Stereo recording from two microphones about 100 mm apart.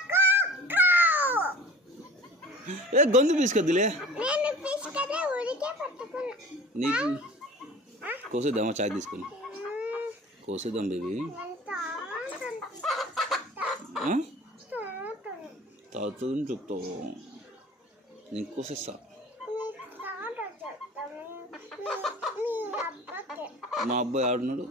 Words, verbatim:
ఏ గొంతు పీసుకద్దులే నీకు కోసేద్దామా చాయ్ తీసుకుని కోసేద్దాం బేబీ తాగుతుందని చెప్తావు నేను కోసేస్తా మా అబ్బాయి ఆడున్నాడు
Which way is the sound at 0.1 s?
25° right (ahead or behind).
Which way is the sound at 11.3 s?
10° right (ahead or behind).